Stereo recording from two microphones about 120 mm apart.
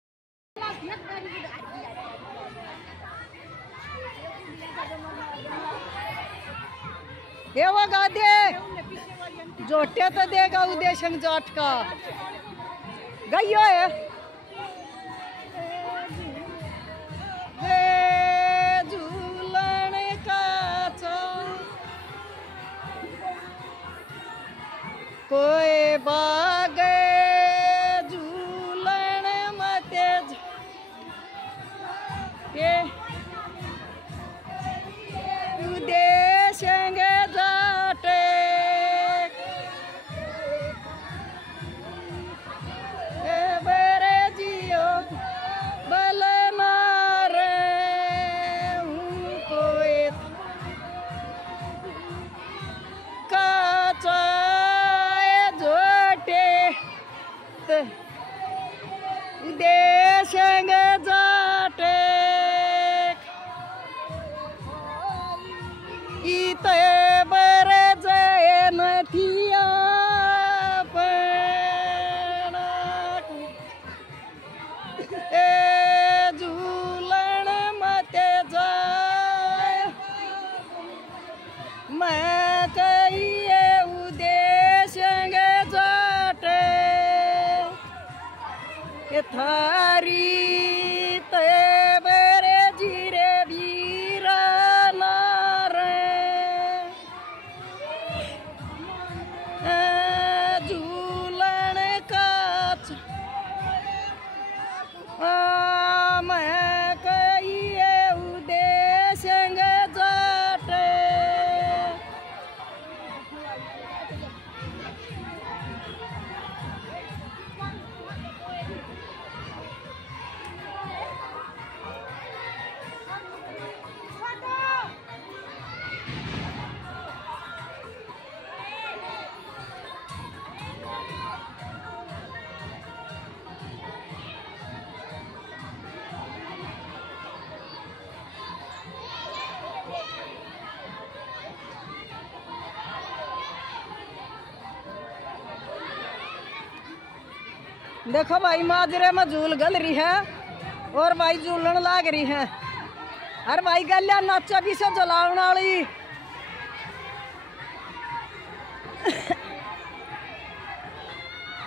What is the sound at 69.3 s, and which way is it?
Yodeling, 35° right (ahead or behind).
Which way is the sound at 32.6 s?
Centre (ahead or behind).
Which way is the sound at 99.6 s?
10° left (ahead or behind).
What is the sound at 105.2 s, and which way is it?
Music, 20° left (ahead or behind).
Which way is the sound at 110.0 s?
5° left (ahead or behind).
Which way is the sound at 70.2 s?
10° right (ahead or behind).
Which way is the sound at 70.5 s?
5° left (ahead or behind).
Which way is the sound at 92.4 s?
25° left (ahead or behind).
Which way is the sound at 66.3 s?
Centre (ahead or behind).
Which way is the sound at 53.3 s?
Centre (ahead or behind).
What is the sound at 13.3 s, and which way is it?
Speech, 10° right (ahead or behind).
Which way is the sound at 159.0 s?
5° left (ahead or behind).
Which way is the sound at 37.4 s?
5° left (ahead or behind).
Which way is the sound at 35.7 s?
10° left (ahead or behind).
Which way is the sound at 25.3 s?
Centre (ahead or behind).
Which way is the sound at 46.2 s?
20° left (ahead or behind).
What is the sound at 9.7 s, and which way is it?
Speech, 5° left (ahead or behind).